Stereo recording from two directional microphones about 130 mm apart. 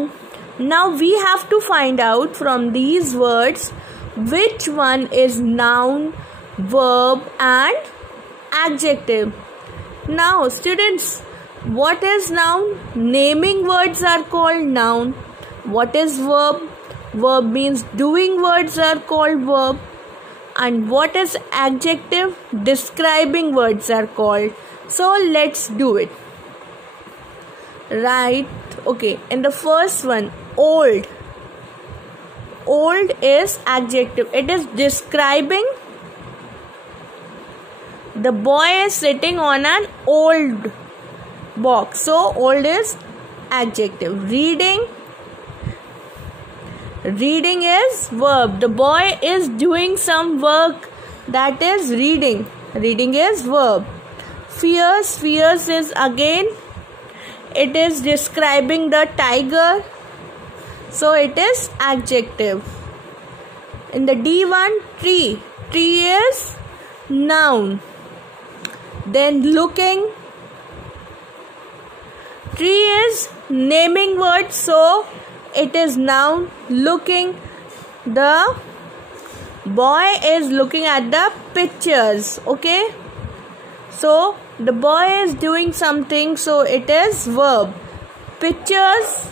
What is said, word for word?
Now we have to find out from these words which one is noun, verb and adjective. Now students, what is noun? Naming words are called noun. What is verb? Verb means doing words are called verb. And what is adjective? Describing words are called. So let's do it. Right. Okay. In the first one, old. Old is adjective. It is describing. The boy is sitting on an old box. So old is adjective. Reading. Reading is verb. The boy is doing some work. That is reading. Reading is verb. Fierce. Fierce is again. It is describing the tiger. So it is adjective. In the D one, tree. Tree is noun. Then looking. Tree is naming word. So it is noun. Looking. The boy is looking at the pictures. Okay. So the boy is doing something. So it is verb. Pictures.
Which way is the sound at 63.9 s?
25° right (ahead or behind).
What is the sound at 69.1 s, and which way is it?
A woman's voice, 25° right (ahead or behind).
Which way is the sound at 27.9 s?
20° right (ahead or behind).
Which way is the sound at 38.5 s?
5° right (ahead or behind).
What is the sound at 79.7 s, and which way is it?
A woman's voice, 20° right (ahead or behind).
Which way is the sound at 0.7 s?
20° right (ahead or behind).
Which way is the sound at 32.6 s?
20° right (ahead or behind).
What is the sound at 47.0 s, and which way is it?
Speech, 20° right (ahead or behind).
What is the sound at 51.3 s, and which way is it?
Speech, 25° right (ahead or behind).